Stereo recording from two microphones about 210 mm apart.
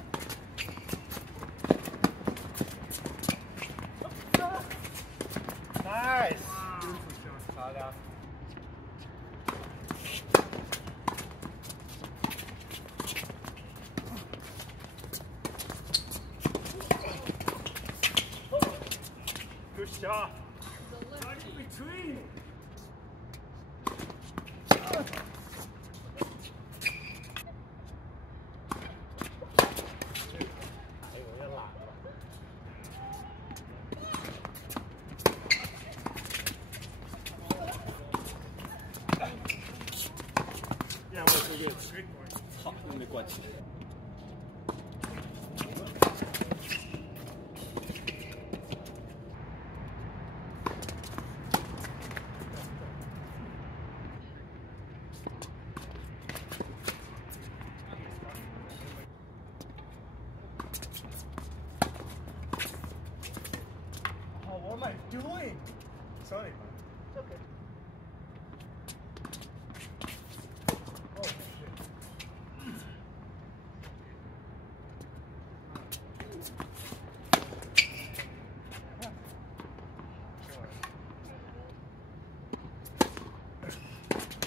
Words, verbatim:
Nice. Wow. Good shot. Right in between.好，那没关系。Oh, what am I doing? Sorry, man. It's okay.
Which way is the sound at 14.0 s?
15° right (ahead or behind).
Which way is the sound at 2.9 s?
15° left (ahead or behind).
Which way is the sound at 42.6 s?
25° left (ahead or behind).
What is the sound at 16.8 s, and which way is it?
Clip-clop, 40° left (ahead or behind).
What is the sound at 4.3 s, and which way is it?
Basketball bounce, 5° right (ahead or behind).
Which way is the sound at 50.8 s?
15° right (ahead or behind).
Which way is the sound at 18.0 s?
25° left (ahead or behind).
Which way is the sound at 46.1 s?
40° right (ahead or behind).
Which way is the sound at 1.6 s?
15° right (ahead or behind).